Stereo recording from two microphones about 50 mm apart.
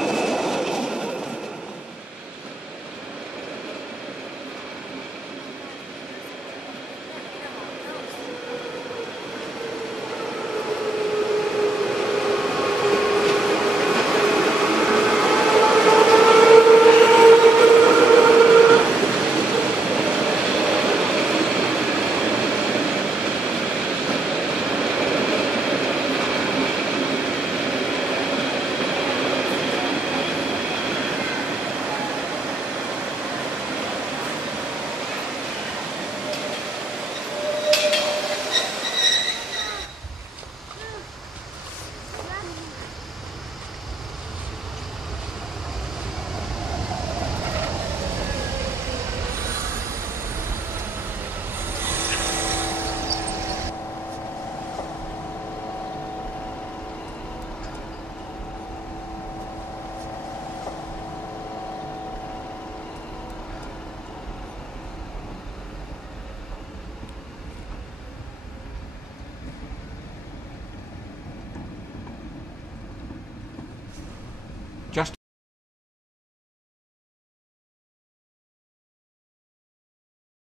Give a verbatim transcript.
Just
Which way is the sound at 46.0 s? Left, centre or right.
Centre.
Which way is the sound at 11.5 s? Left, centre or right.
Centre.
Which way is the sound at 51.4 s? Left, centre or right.
Right.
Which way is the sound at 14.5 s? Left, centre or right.
Centre.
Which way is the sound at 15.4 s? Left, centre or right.
Centre.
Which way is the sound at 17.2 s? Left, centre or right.
Right.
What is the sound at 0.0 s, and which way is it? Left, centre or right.
Train, centre.